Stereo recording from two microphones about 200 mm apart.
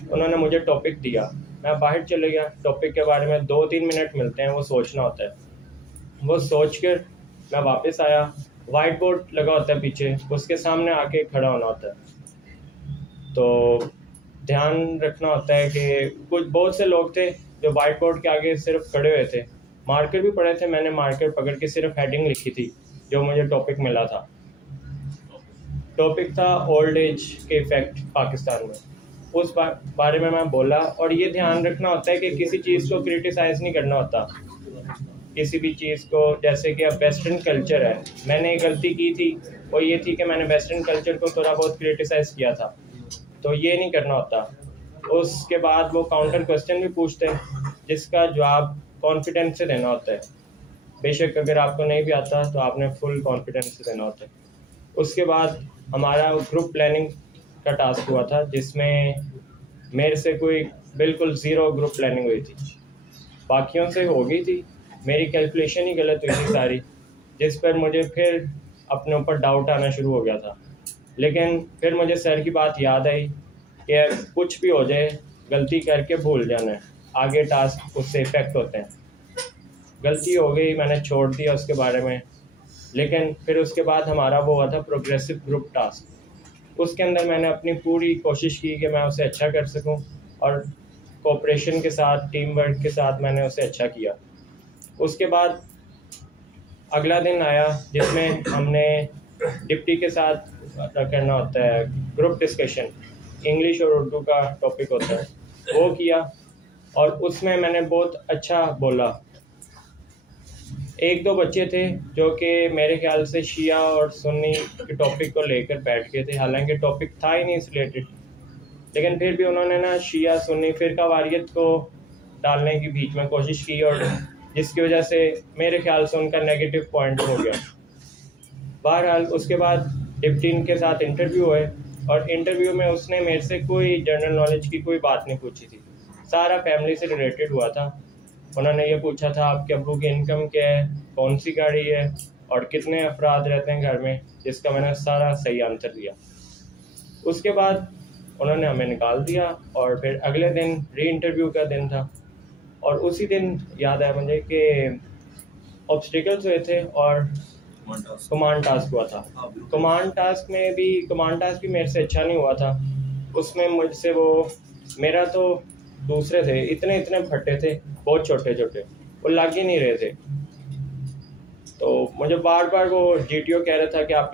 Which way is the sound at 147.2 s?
45° left (ahead or behind).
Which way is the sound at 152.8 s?
45° left (ahead or behind).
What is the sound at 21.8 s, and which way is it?
A man's voice, 45° left (ahead or behind).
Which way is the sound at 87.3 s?
45° left (ahead or behind).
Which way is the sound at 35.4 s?
45° left (ahead or behind).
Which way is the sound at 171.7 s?
45° left (ahead or behind).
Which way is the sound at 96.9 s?
45° left (ahead or behind).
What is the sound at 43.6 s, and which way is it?
Speech, 45° left (ahead or behind).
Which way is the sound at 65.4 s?
45° left (ahead or behind).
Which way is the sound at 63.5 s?
45° left (ahead or behind).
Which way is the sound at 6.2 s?
45° left (ahead or behind).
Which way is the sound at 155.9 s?
45° left (ahead or behind).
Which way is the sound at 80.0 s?
45° left (ahead or behind).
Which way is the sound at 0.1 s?
45° left (ahead or behind).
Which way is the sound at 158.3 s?
45° left (ahead or behind).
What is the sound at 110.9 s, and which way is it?
Speech, 45° left (ahead or behind).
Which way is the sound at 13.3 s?
45° left (ahead or behind).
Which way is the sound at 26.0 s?
45° left (ahead or behind).